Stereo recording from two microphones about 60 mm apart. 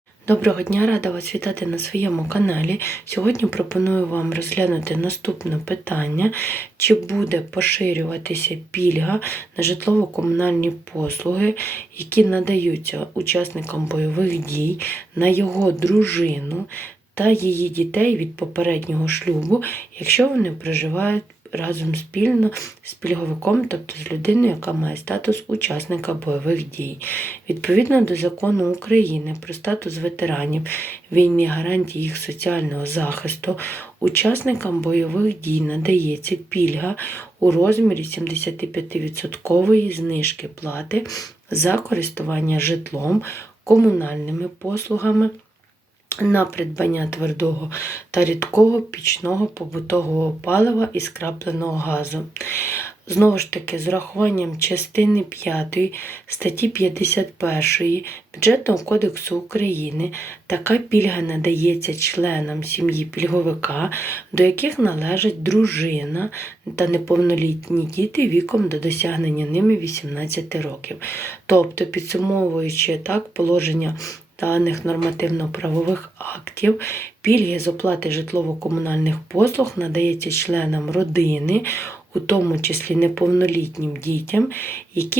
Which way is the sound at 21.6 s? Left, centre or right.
Left.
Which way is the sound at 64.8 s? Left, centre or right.
Left.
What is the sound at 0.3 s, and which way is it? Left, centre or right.
Speech, left.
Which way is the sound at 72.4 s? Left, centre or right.
Left.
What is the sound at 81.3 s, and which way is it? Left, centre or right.
Speech, left.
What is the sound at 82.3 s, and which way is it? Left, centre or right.
Speech, left.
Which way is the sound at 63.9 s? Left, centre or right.
Left.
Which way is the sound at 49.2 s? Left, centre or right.
Left.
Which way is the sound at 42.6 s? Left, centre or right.
Left.